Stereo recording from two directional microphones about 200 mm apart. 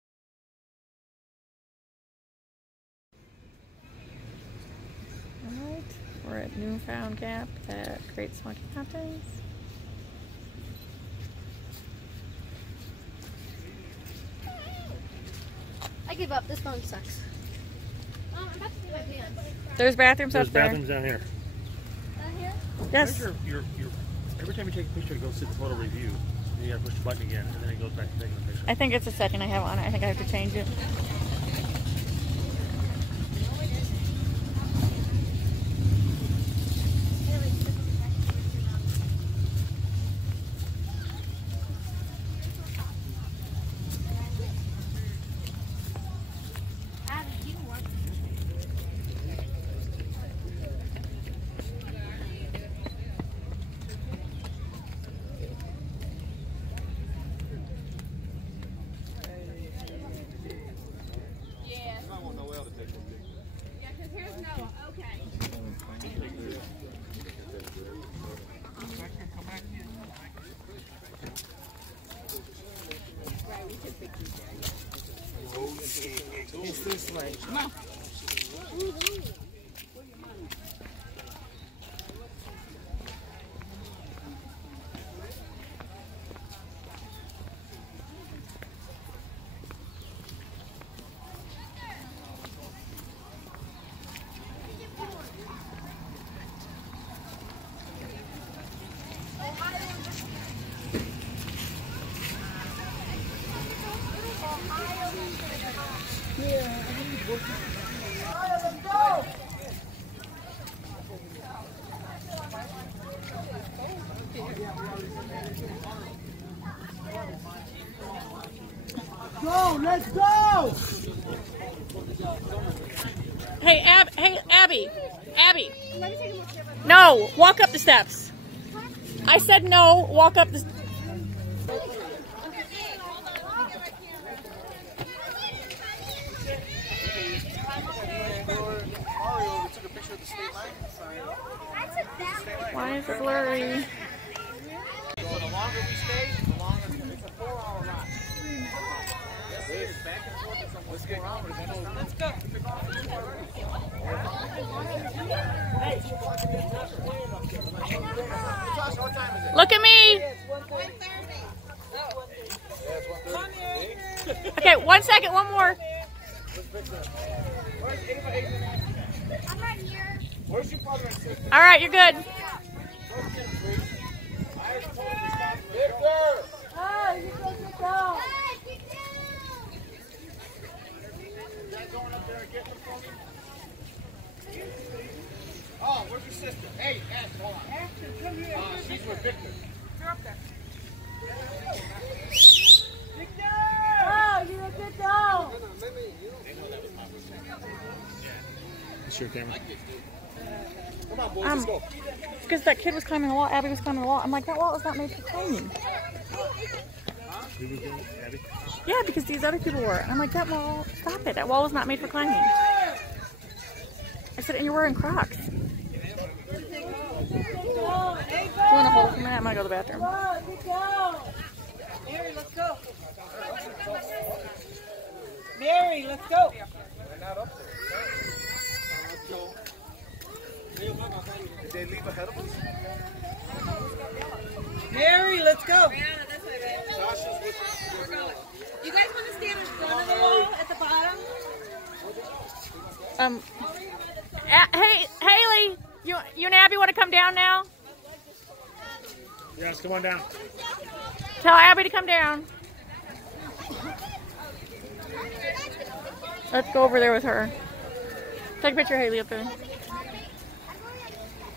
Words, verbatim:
Alright, we're at Newfound Gap at Great Smoky Mountains. I give up. This phone sucks. Um, I'm about to do my pants. There's bathrooms There's up there. There's bathrooms down here. Down here? Yes. Your, your, your, every time you take a picture, it goes to the photo review. You gotta push the button again, and then it goes back to taking the picture. I think it's a setting I have on it. I think I have to change it. It's this way. Come on. Go, let's go! Hey, Ab hey, Abby, Abby. No, walk up the steps. I said no, walk up the steps. Why is it blurry? So the longer we stay, the longer it's a four hour ride. Yes, back and forth is almost four hours. Let's go. Look at me. Okay, one second, one more. I'm right here. Where's your brother and sister? All right, you're good. Victor! Oh, you're supposed to go. Hey, get down! You guys going up there and getting them for me? Oh, where's your sister? Hey, Ashley, hold on. Ashley, come here. Uh, she's with Victor. You're up there. Victor! Oh, you're a good dog. Sure, camera. Come on, boys, um, let's go. Because that kid was climbing the wall, Abby was climbing the wall. I'm like, that wall is not made for climbing. Yeah, because these other people were. And I'm like, that wall, stop it. That wall was not made for climbing. I said, and you're wearing Crocs. Do you want to hold for a minute? I'm going to go to the bathroom. Mary, let's go. Mary, let's go. They're not up there. Let's go. Did they leave ahead of us? Mary, let's go. Sasha's with us. We're going. You guys want to stand in front of the wall at the bottom? Um. Uh, hey, Haley, you you and Abby want to come down now? Yes, come on down. Tell Abby to come down. Let's go over there with her. Take a picture of Haley up there.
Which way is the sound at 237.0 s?
40° right (ahead or behind).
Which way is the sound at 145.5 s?
55° right (ahead or behind).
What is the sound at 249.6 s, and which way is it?
Speech, 55° left (ahead or behind).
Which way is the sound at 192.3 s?
40° right (ahead or behind).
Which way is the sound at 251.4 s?
10° left (ahead or behind).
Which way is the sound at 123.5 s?
25° left (ahead or behind).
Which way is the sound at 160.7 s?
50° right (ahead or behind).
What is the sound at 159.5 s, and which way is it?
A woman's voice, centre (ahead or behind).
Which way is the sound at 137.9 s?
30° right (ahead or behind).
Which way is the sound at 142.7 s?
Centre (ahead or behind).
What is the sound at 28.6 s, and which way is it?
Speech, 5° left (ahead or behind).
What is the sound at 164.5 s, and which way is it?
A woman's voice, centre (ahead or behind).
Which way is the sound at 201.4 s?
15° right (ahead or behind).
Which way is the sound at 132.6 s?
25° right (ahead or behind).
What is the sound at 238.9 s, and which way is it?
Chatter, 55° right (ahead or behind).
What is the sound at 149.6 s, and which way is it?
Music, 15° right (ahead or behind).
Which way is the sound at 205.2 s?
50° right (ahead or behind).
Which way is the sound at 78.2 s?
35° left (ahead or behind).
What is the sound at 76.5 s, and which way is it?
Speech, 35° left (ahead or behind).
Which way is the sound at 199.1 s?
50° left (ahead or behind).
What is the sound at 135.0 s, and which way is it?
Children playing, 40° right (ahead or behind).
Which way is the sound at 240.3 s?
45° right (ahead or behind).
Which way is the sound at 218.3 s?
45° right (ahead or behind).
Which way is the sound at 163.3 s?
25° right (ahead or behind).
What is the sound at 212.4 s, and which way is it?
Run, 55° right (ahead or behind).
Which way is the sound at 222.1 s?
20° right (ahead or behind).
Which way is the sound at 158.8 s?
20° right (ahead or behind).